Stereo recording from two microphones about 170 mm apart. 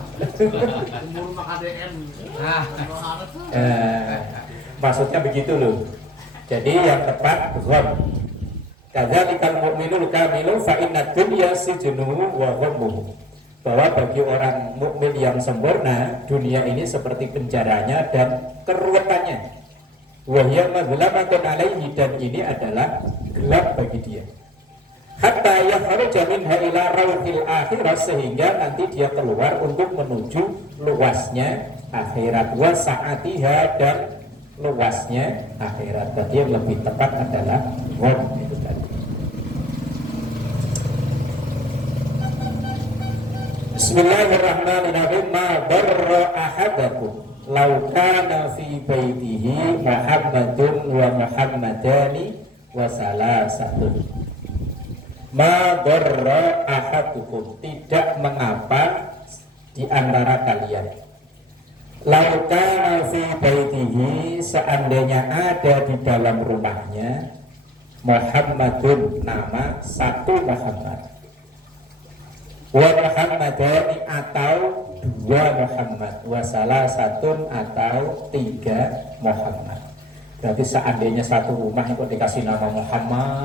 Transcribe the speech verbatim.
Umur K D M. Nah, eh, maksudnya begitu loh. Jadi yang tepat gham. Kadzalikal mu'minul kamilu fa inna dunya sijnuhu wa ghammuhu. Bahwa bagi orang mukmin yang sempurna, dunia ini seperti penjaranya dan keruwetannya. Wa hiya mazlamatun alaihi, dan ini adalah gelap bagi dia. Hatta yakhruja minha ila rauhil akhirah, sehingga nanti dia keluar untuk menuju luasnya akhirat, wa sa'atiha, dan luasnya akhirat. Tadi yang lebih tepat adalah gham itu tadi. Bismillahirrahmanirrahim. Ma darra ahadakum law kana fi baitihi Muhammadun wa Muhammadani wa salasatun. Ma darra ahadukum, tidak mengapa di antara kalian. Law kana fi baitihi, seandainya ada di dalam rumahnya Muhammadun, nama satu Muhammad, wa Muhammadani, atau dua Muhammad, wa salasatun, atau tiga Muhammad. Berarti seandainya satu rumah itu dikasih nama Muhammad,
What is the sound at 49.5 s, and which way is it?
A man's voice, 40° right (ahead or behind).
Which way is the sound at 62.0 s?
40° right (ahead or behind).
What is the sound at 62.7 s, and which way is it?
Music, 40° right (ahead or behind).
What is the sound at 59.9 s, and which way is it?
A man's voice, 35° right (ahead or behind).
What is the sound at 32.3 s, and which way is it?
Speech, 35° right (ahead or behind).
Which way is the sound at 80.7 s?
40° right (ahead or behind).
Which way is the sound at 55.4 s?
40° right (ahead or behind).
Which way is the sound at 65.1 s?
35° right (ahead or behind).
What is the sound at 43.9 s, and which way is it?
A man's voice, 35° right (ahead or behind).